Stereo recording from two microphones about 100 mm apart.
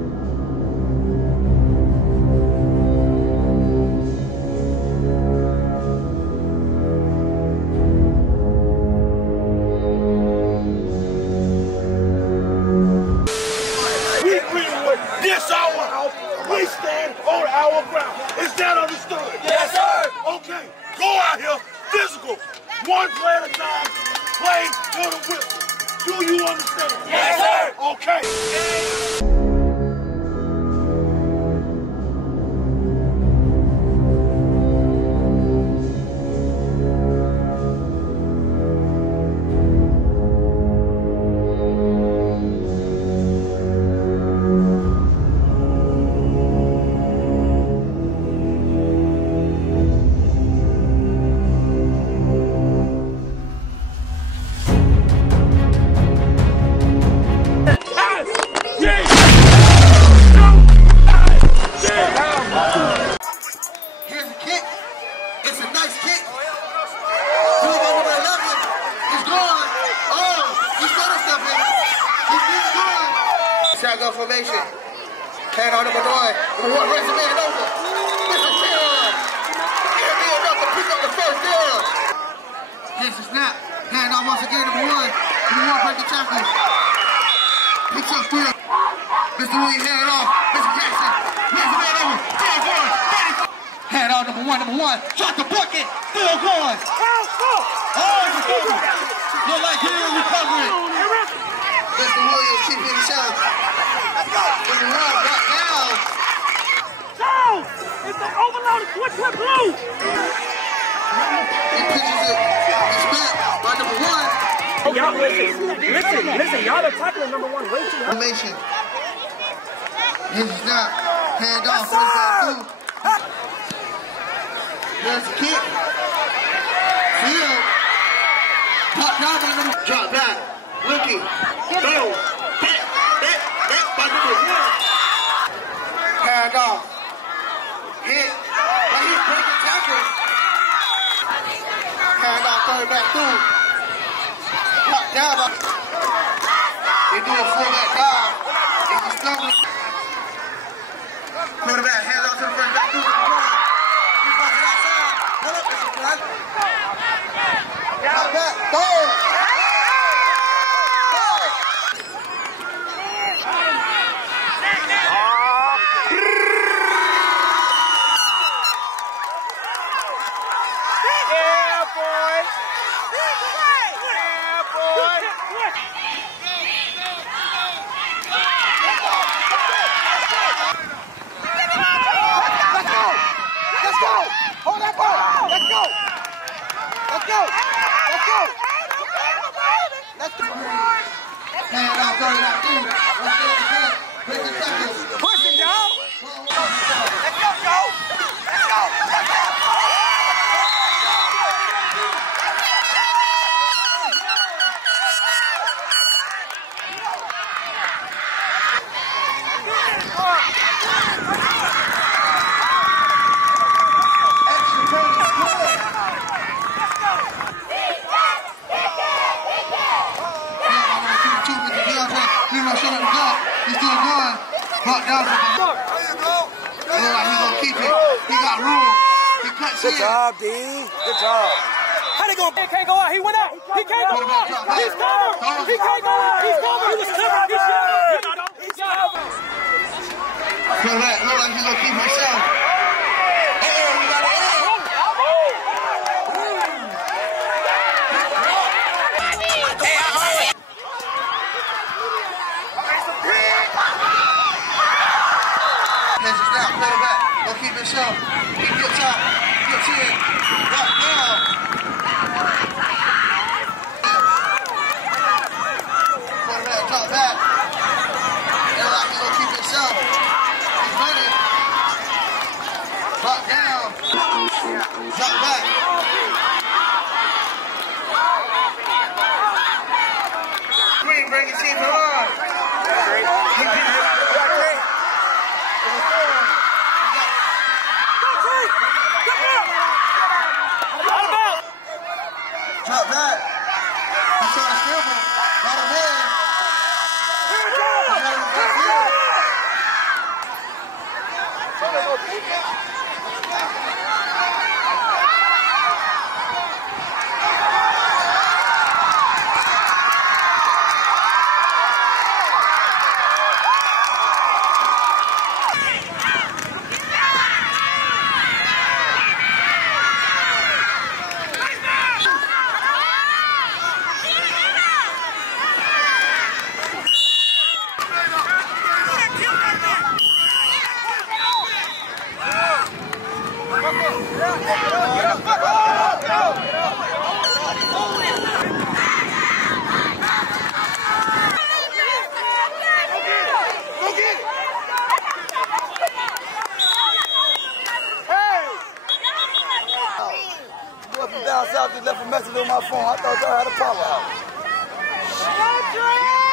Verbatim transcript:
This our house, we stand on our ground. Is that understood? Yes, sir. Okay, go out here, physical, one play at a time, play for the whistle. Do you understand? Yes, sir. Okay. Shotgun formation. Hand on number nine. One race the man over. This is Taylor. Give me enough to pick up the first down. Here's the snap. Hand on once again number one. Number one break the tackle. Picks up field. Mister Williams hand off. Mister Jackson. Here's the man over. Field goal. Hand on number one. Number one. Shot the bucket. Field goal. Oh, it's over. Look like he'll recover it. Mister Williams keeping the shot. Let's go. Mister Williams back down. Charles, it's the overloaded switch with blue. He pitches it. He's back by number one. Oh, y'all listen. Listen, listen. Y'all are tackling number one way too high. Formation. Here's the snap. Hand off. There's the kick. Field. Pop down by number one. Drop back. Looking, throw, back, back, back by number one. Hand off, hit, but he's breaking tackles. Hand off, third back through. Block down by. They do a fullback dive. It's a stumbling. Quarterback, hands off to the first back through. He puts it outside. Pull up, it's a flag. Block back, third. Let's go! Let's go! Hold that ball! Let's go! Let's go! Let's go! Let's go! Stand out, third out, two. Let's get the set. Break the seconds. Push it, y'all! Let's go, Joe! Let's go! Let's go! He's still going. Buck down. There you go. Look like he's going to keep it. He got room. He cuts in. Good job, D. Good job. How they going? He can't go out. He went out. He can't go out. He's covered. He can't go out. He's covered. He was covered. He's covered. He's covered. Look like, look like he's going to keep himself. Uh-oh, we got it. Keep himself. He gets out. Gets in. Back down. Quarterback drop back. And like he's gonna keep himself. He's running. Back down. Drop back. Green bring his team on. Drop back. He's trying to scribble. Got him in. Down south just left a message on my phone. I thought y'all had a power out.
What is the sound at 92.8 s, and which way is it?
Run, 25° right (ahead or behind).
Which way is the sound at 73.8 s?
20° left (ahead or behind).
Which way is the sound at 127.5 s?
30° left (ahead or behind).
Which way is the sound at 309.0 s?
35° right (ahead or behind).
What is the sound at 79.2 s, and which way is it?
Run, 35° right (ahead or behind).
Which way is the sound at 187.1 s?
30° right (ahead or behind).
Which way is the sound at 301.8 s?
30° right (ahead or behind).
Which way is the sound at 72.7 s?
35° left (ahead or behind).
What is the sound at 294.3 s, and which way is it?
Music, 20° right (ahead or behind).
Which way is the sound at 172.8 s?
35° left (ahead or behind).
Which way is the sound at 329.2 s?
40° right (ahead or behind).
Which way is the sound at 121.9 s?
35° left (ahead or behind).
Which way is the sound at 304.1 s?
35° right (ahead or behind).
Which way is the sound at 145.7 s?
30° left (ahead or behind).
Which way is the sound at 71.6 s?
35° left (ahead or behind).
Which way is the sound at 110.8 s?
30° right (ahead or behind).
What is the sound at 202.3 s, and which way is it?
Run, 35° right (ahead or behind).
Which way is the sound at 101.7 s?
30° right (ahead or behind).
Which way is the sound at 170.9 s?
30° left (ahead or behind).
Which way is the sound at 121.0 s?
30° right (ahead or behind).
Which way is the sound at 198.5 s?
35° right (ahead or behind).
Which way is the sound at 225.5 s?
35° left (ahead or behind).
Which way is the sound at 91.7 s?
15° left (ahead or behind).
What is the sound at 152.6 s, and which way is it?
Speech, 30° right (ahead or behind).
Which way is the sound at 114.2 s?
30° right (ahead or behind).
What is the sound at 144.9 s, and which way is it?
Speech, 50° right (ahead or behind).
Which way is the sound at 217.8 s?
25° right (ahead or behind).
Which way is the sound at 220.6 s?
35° left (ahead or behind).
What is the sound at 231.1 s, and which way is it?
A man's voice, 45° left (ahead or behind).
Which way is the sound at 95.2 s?
15° left (ahead or behind).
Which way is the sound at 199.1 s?
35° right (ahead or behind).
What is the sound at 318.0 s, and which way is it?
Run, 20° right (ahead or behind).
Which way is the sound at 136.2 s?
20° right (ahead or behind).